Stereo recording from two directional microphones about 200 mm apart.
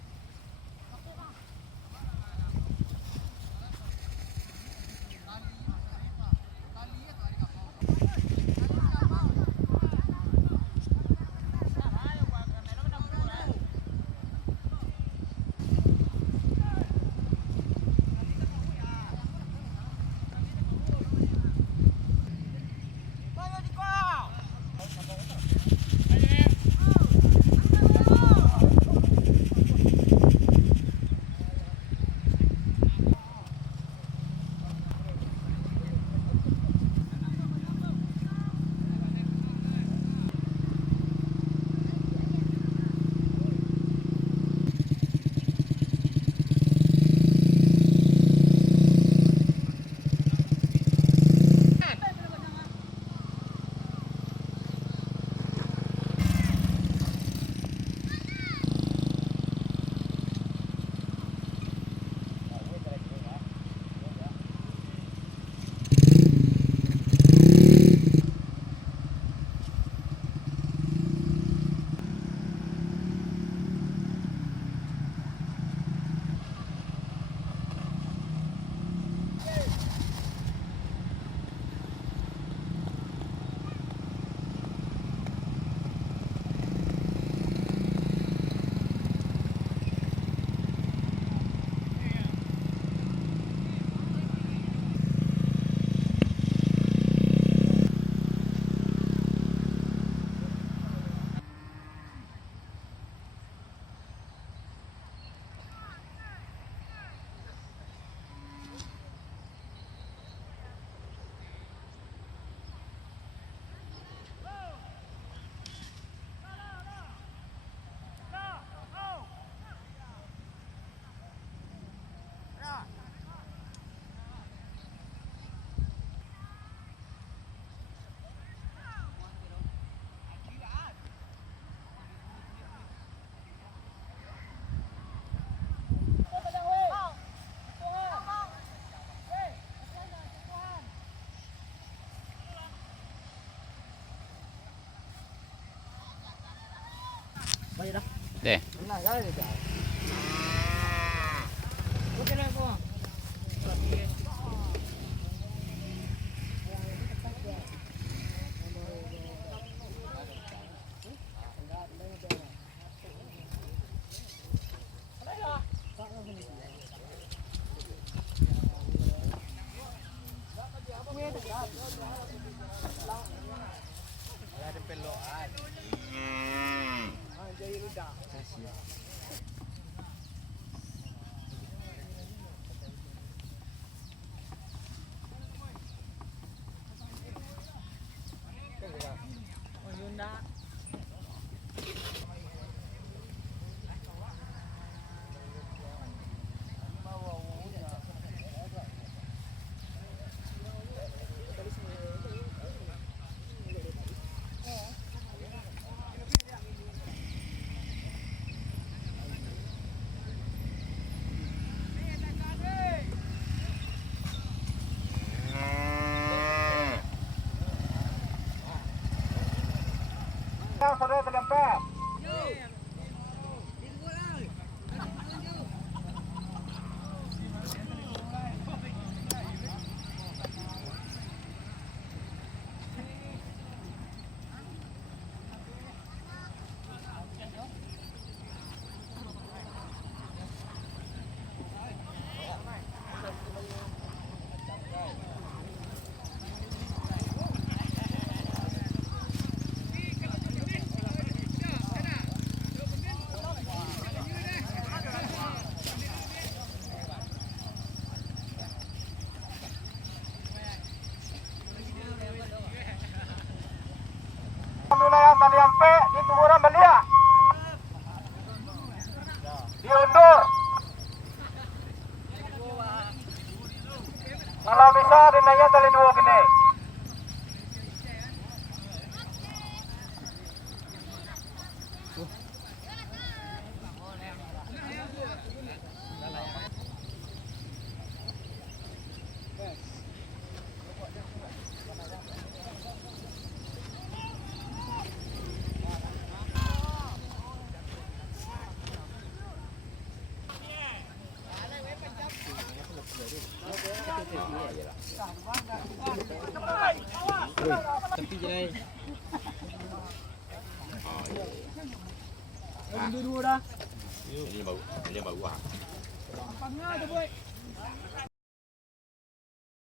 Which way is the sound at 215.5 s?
15° right (ahead or behind).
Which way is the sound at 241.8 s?
40° left (ahead or behind).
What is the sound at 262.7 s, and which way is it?
Clip-clop, 55° right (ahead or behind).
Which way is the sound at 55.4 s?
10° left (ahead or behind).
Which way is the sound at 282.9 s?
5° left (ahead or behind).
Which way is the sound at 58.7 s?
20° right (ahead or behind).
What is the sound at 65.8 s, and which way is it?
Vehicle, 50° right (ahead or behind).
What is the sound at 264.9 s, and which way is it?
Speech, centre (ahead or behind).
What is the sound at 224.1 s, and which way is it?
Vehicle, 50° left (ahead or behind).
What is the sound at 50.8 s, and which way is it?
Vehicle, 15° right (ahead or behind).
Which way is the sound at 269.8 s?
Centre (ahead or behind).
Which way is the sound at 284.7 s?
50° left (ahead or behind).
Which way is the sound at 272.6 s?
35° right (ahead or behind).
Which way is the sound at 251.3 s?
45° left (ahead or behind).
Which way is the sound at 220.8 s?
15° left (ahead or behind).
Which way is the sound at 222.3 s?
50° left (ahead or behind).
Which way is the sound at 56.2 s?
Centre (ahead or behind).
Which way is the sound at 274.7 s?
5° left (ahead or behind).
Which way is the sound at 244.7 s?
45° left (ahead or behind).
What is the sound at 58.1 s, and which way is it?
Vehicle, 50° left (ahead or behind).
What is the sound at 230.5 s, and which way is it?
Duck, 15° right (ahead or behind).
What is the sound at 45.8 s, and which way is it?
Vehicle, 30° right (ahead or behind).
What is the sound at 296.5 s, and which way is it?
Vehicle, 25° right (ahead or behind).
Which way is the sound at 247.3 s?
40° left (ahead or behind).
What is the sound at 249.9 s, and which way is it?
Vehicle, 40° left (ahead or behind).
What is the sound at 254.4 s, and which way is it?
Horse, 45° left (ahead or behind).